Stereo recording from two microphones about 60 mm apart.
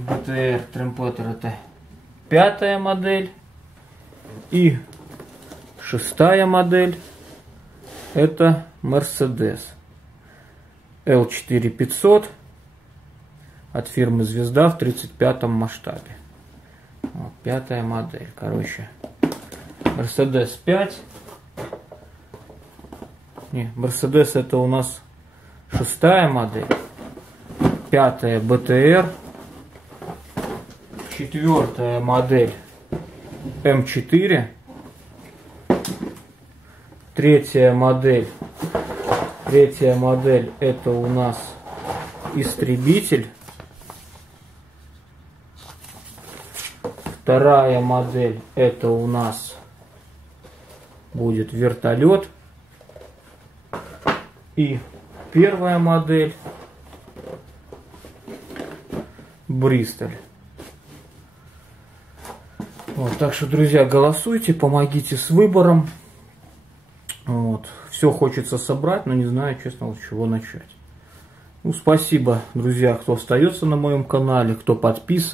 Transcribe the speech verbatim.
бэ тэ эр Тремпотер это пятая модель. И шестая модель это Mercedes эл четыре пятьсот от фирмы Звезда в тридцать пятом масштабе. Вот, пятая модель. Короче, Mercedes пять. Не, Mercedes это у нас шестая модель. Пятая бэ тэ эр. Четвертая модель эм четыре. Третья модель. Третья модель это у нас Истребитель. Вторая модель это у нас будет Вертолет. И первая модель Бристоль. Вот, так что, друзья, голосуйте, помогите с выбором. Вот. Все хочется собрать, но не знаю, честно, с чего начать. Ну, спасибо, друзья, кто остается на моем канале, кто подписан.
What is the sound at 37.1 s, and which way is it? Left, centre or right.
Speech, right.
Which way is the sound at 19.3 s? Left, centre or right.
Right.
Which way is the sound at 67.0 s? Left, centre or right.
Right.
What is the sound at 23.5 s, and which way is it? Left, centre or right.
Speech, right.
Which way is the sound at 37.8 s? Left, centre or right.
Right.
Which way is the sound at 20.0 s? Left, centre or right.
Right.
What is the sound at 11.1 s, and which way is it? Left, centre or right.
Speech, right.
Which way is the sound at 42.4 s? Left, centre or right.
Right.